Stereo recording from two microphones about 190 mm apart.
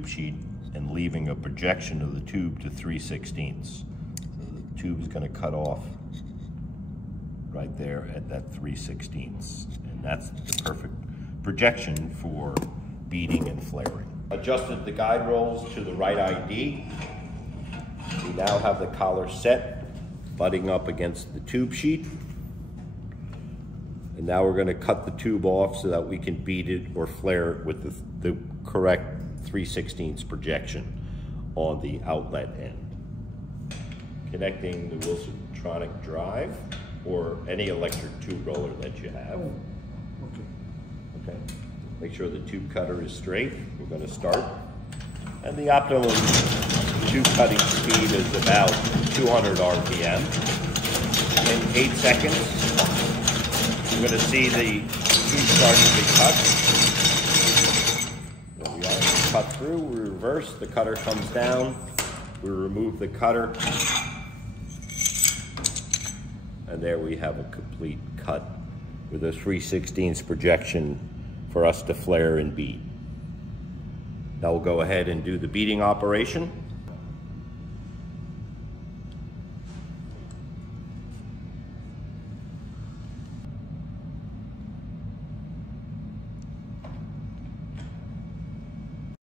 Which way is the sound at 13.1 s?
Centre (ahead or behind).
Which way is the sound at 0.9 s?
5° right (ahead or behind).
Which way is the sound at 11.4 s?
10° left (ahead or behind).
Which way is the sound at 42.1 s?
Centre (ahead or behind).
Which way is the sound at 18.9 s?
Centre (ahead or behind).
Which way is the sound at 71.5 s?
25° right (ahead or behind).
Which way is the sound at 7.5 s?
5° left (ahead or behind).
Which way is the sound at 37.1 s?
5° left (ahead or behind).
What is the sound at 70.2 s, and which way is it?
Speech, 15° right (ahead or behind).